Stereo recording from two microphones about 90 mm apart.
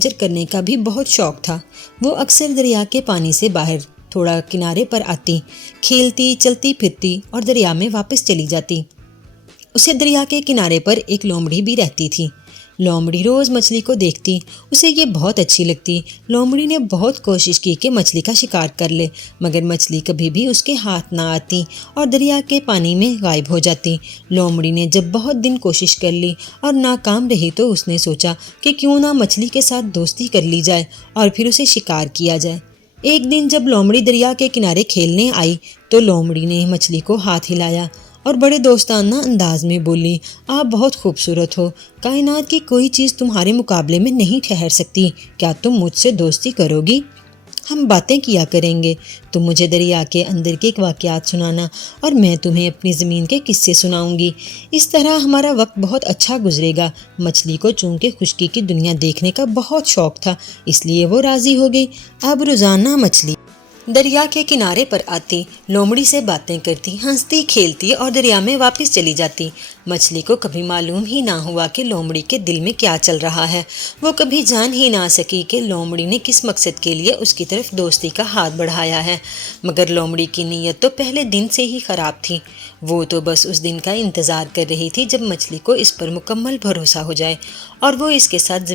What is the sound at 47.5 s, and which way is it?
Music, 45° left (ahead or behind).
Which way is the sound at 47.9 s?
45° left (ahead or behind).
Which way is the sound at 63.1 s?
25° left (ahead or behind).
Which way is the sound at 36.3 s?
45° left (ahead or behind).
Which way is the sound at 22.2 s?
45° left (ahead or behind).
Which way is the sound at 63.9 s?
40° left (ahead or behind).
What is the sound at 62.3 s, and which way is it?
A woman's voice, 30° left (ahead or behind).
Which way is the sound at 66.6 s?
35° left (ahead or behind).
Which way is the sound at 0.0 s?
35° left (ahead or behind).